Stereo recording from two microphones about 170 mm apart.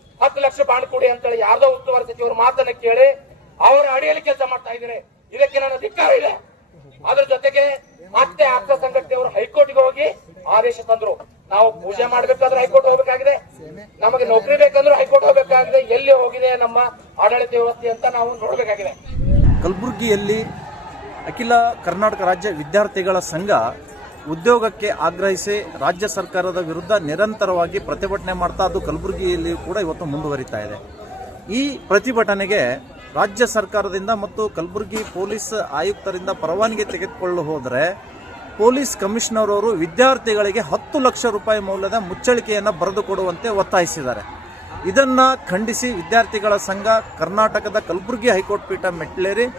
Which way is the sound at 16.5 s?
65° right (ahead or behind).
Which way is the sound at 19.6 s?
15° right (ahead or behind).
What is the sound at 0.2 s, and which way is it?
A man's voice, 55° right (ahead or behind).